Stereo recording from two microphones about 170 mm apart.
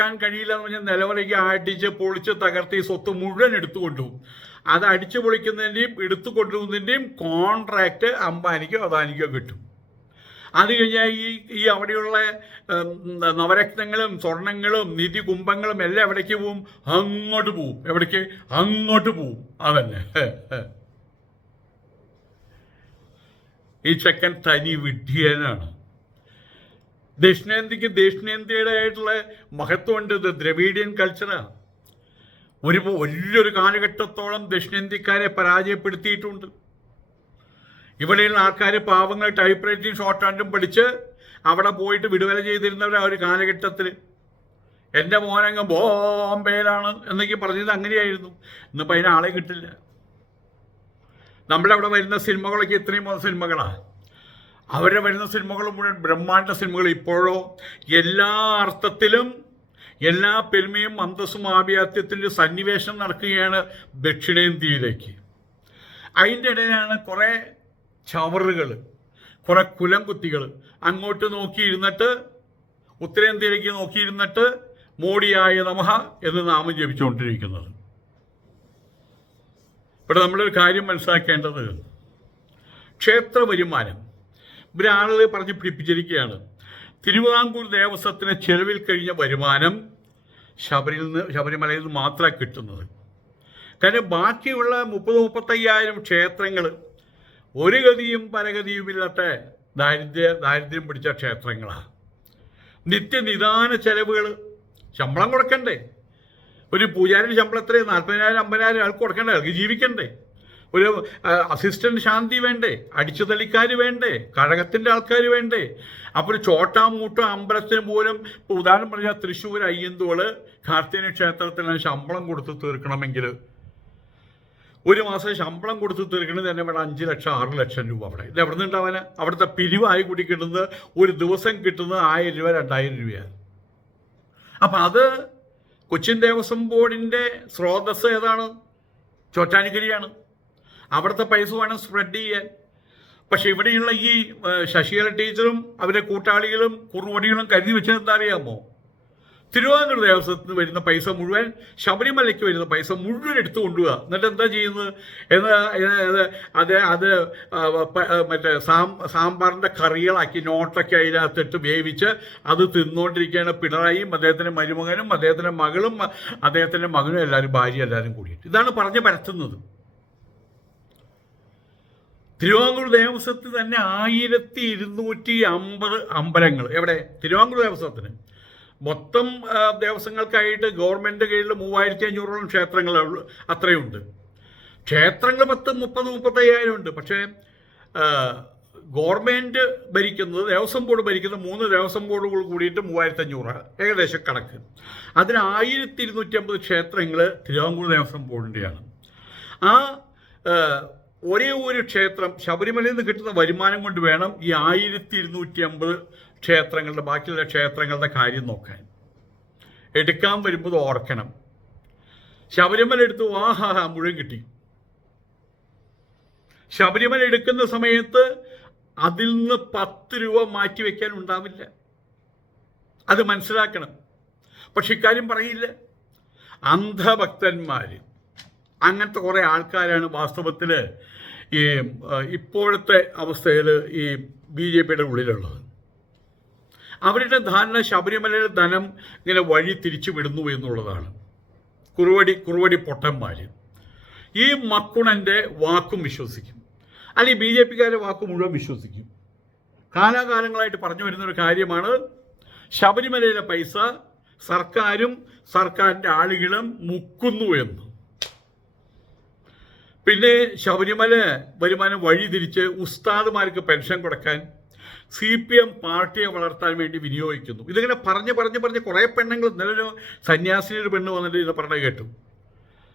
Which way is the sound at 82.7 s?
5° left (ahead or behind).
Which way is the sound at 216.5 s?
Centre (ahead or behind).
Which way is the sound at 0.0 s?
10° left (ahead or behind).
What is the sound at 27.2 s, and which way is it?
A man's voice, centre (ahead or behind).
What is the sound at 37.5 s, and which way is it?
A man's voice, 10° left (ahead or behind).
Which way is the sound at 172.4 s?
5° left (ahead or behind).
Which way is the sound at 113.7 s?
5° left (ahead or behind).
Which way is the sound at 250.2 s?
5° left (ahead or behind).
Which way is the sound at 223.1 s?
5° left (ahead or behind).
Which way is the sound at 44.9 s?
Centre (ahead or behind).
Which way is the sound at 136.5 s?
5° left (ahead or behind).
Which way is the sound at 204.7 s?
10° left (ahead or behind).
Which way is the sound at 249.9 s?
5° right (ahead or behind).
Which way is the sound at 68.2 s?
Centre (ahead or behind).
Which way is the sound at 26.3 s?
10° left (ahead or behind).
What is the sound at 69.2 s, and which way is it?
A man's voice, 10° left (ahead or behind).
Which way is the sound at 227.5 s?
Centre (ahead or behind).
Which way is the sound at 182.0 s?
Centre (ahead or behind).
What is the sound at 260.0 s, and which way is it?
Speech, 5° left (ahead or behind).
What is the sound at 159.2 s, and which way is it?
Speech, 5° left (ahead or behind).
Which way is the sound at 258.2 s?
25° right (ahead or behind).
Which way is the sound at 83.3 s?
5° left (ahead or behind).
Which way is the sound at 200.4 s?
5° left (ahead or behind).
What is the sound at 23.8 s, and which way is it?
A man's voice, 5° left (ahead or behind).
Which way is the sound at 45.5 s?
5° left (ahead or behind).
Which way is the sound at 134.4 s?
15° left (ahead or behind).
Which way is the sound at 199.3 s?
5° left (ahead or behind).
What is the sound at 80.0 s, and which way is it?
A man's voice, centre (ahead or behind).